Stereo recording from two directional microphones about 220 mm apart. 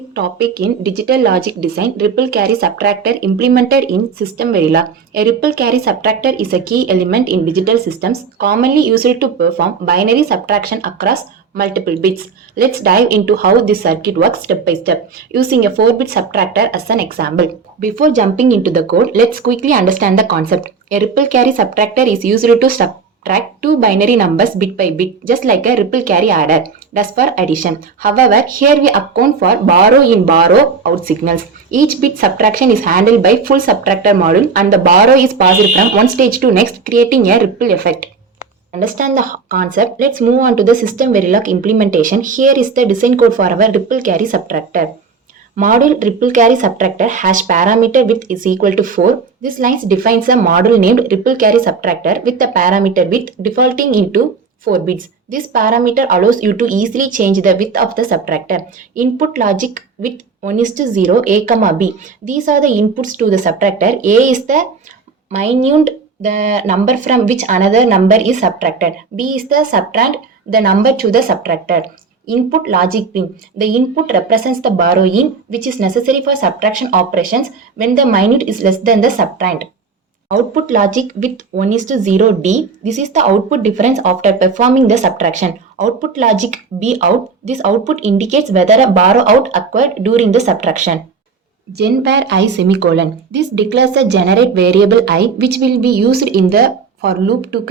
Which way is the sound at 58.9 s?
35° right (ahead or behind).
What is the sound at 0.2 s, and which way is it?
Speech, 45° right (ahead or behind).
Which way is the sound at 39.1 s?
40° right (ahead or behind).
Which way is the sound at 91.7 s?
50° right (ahead or behind).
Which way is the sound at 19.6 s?
40° right (ahead or behind).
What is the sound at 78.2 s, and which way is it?
Speech, 40° right (ahead or behind).